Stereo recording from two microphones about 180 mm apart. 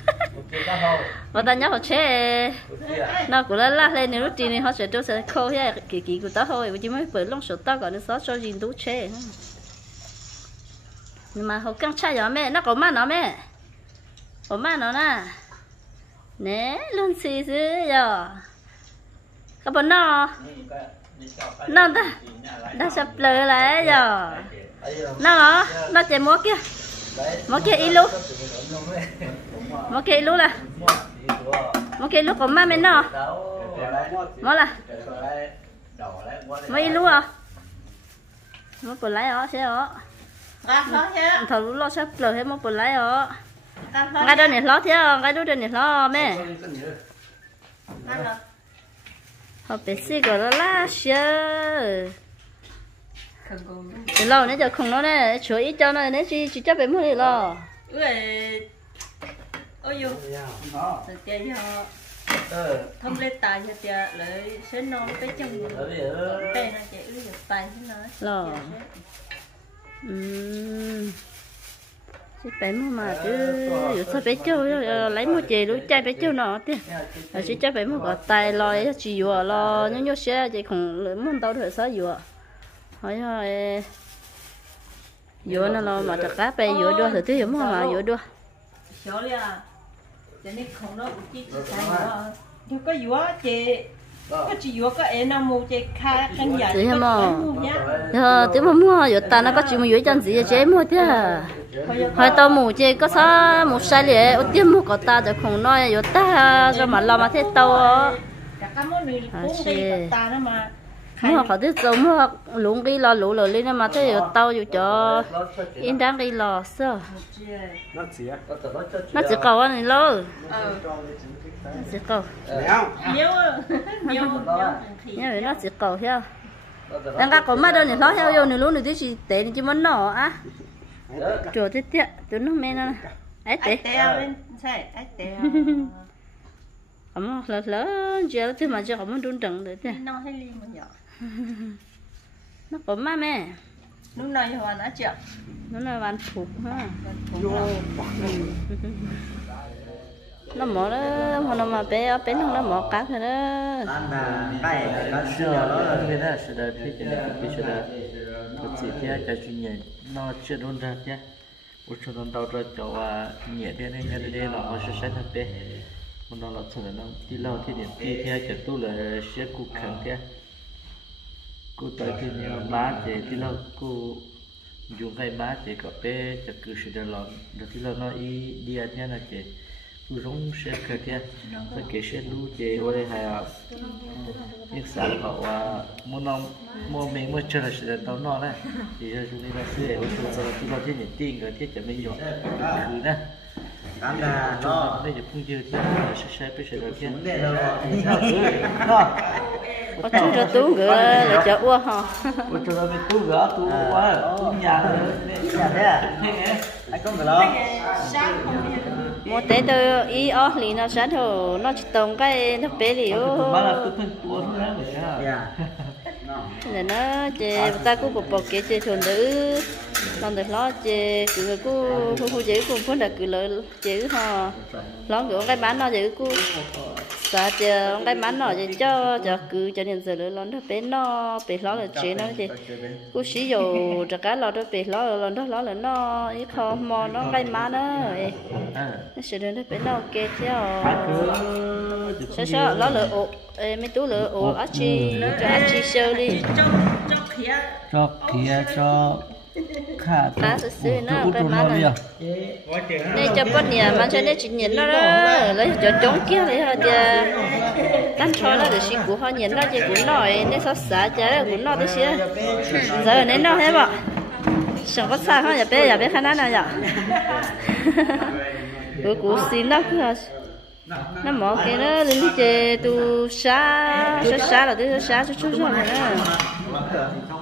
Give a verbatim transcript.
Và ta nhớ họ chơi nó cũng là lát lên nếu đi nên họ sẽ cho sẽ khâu hết kỳ kỳ của tao thôi, chỉ mới bớt lông sốt tao còn nó sót cho gì đủ chơi. Nhưng mà họ căng chai nhỏ mẹ, nó có má nó mẹ, có má nó nè, nè luôn xì xì rồi, các bạn nó, nó ta, đã sập lờ lại rồi, nó nó chạy múa kia, múa kia ít luôn. Một cái lú là một cái lú của má mình nó mất là mấy lú à một bữa lấy ó xe ó thầu lú lo sắp lời hết một bữa lấy ó ngay đây nhiệt ló thế ngay đây nhiệt ló mẹ họ bé xí gọi là lá xe từ lâu nãy giờ không nó nè chuối ít cho nó nãy chỉ chỉ cho bé mua đi lo ôi dù thực tế cho thông lên tài cho chị lấy sẽ non cái chân tay nó chị ứ được tay thế nói ừm sẽ bé mua mà chứ sao bé châu lấy một chè đuôi chai bé châu nọ thế là chỉ cho bé mua cái tay lòi cho chị vừa lo nhớ nhớ xe chị không lấy muốn tao thôi sao vừa hỏi hỏi vừa nó lo mà chặt cá bé vừa đua thử thứ giống mà vừa đua số liền cho nên không nó cũng chỉ sai nữa nhưng có dúa chị có chỉ dúa có em nào mua chị khai khăn dài chị mà ờ chị mà mua dúa ta nó có chỉ mua dúa chân gì chị mua thế hỏi tao mua chị có sao một sai liền ở tiệm mua có ta cho không nói dúa ta cho mà lo mà thế tao à chị mua họ thích giống mua lúng cái lò lũ rồi lên mà thế tao dù cho in đáng cái lò sao nó chỉ cầu anh lo chỉ cầu nhiều nhiều nhiều nó chỉ cầu theo đang các có mắt đâu nhỉ nó theo yêu nữa luôn nữa tí chỉ té chứ món nọ á chỗ thế tiệt tụi nó men nó ấy té lên sai ấy té không lớn lớn giờ thế mà chưa có muốn đun trứng được thế nó hay liền mà nhỏ nó có má mẹ lúc này hoàn đã chậm lúc này hoàn phục ha nó mỏ đó mà nó mà bé bé nó nó mỏ cá thôi đó cái cá sữa đó là thế đó sữa đó thì cái này cái sữa đó thật sự thế cho chuyên nghiệp nó chưa đun ra thế một số lần tàu ra chỗ nhẹ thế nên cái đây là một số sách thật bé mà nó là thật là nó đi lâu thì điểm đi theo cho tôi là sẽ cụ khẳng thế cô tới khi nhiều má thì tí lâu cô dùng cái má thì có bé cho cứ sự đàn lợn được tí lâu nó ý đi ăn nha là chị cô giống sẽ khởi kia cái cái sẽ lú chị ở đây hay những sản họ muốn nông mua mình mua chơi là sự đàn tao nó này thì chúng ta sẽ ở chỗ sau tí lâu thì nhận tiền rồi thì chẳng mấy dùng cứ nè là nó bây giờ không chưa thì sẽ sẽ biết sự đàn kia ở trong cho tú gỡ là cho uo hả? Ở trong đó tú gỡ tú quá, tú nhà nhà thế à? Anh có người lo. Một té tôi ý ó lì nó sát hồ nó chỉ tông cái nó bé liu. Mà là tôi phân tua thôi đó. Nên nó chè ta cũng bọc bọc kia chè thuần nữ, còn được lo chè cứ người cô cô cô chè cô phun được cứ lợi chè họ lo kiểu cái bán nó chè cô sa chè cái bán nó chè cho cho cứ cho nên giờ lợi lo nó bé nó bé lo là chè nó chè cô sử dụng cho cái lo đó bé lo lo đó lo là nó ít kho mò nó cái má nó nó sử dụng nó bé nó ok theo sao sao lo là ổ mấy túi lửa ổ ác chi cho ác chi sơ đi cho kia cho khá cá sữa sữa nó cái má này đây cho bớt nhà mà cho nên chỉ nhìn nó đó lấy cho trống kia lấy họ giờ cắn cho nó để xí của họ nhìn nó chỉ cũng nổi nên sao xả trái là cũng nổi đấy xí giờ nên nó hết bọn chẳng có sao không nhà bé nhà bé khá nào nhở của của xin nó cứ nó mỏ cái nó lên chơi tu xa xa xa là tu xa chút chút rồi đó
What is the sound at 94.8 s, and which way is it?
A woman's voice, 30° left (ahead or behind).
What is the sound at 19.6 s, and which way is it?
A woman's voice, 10° left (ahead or behind).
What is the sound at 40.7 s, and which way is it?
A woman's voice, 70° left (ahead or behind).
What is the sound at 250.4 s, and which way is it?
A woman's voice, centre (ahead or behind).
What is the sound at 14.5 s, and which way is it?
Speech, 5° left (ahead or behind).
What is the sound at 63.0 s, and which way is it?
Speech, 70° left (ahead or behind).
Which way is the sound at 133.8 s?
55° left (ahead or behind).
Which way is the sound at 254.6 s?
Centre (ahead or behind).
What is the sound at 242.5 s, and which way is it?
A woman's voice, 5° left (ahead or behind).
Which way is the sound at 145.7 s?
5° left (ahead or behind).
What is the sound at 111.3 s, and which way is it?
Speech, 5° right (ahead or behind).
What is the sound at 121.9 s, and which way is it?
A woman's voice, 10° left (ahead or behind).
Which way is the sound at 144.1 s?
55° left (ahead or behind).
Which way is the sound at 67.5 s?
70° left (ahead or behind).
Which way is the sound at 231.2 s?
5° left (ahead or behind).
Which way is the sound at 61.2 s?
70° left (ahead or behind).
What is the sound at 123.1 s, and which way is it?
Speech, 75° left (ahead or behind).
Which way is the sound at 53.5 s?
60° left (ahead or behind).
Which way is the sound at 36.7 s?
10° left (ahead or behind).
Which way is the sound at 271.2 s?
5° left (ahead or behind).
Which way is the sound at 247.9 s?
50° right (ahead or behind).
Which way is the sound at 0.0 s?
5° left (ahead or behind).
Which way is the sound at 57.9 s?
75° left (ahead or behind).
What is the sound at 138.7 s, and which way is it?
A woman's voice, 5° left (ahead or behind).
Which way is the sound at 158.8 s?
10° right (ahead or behind).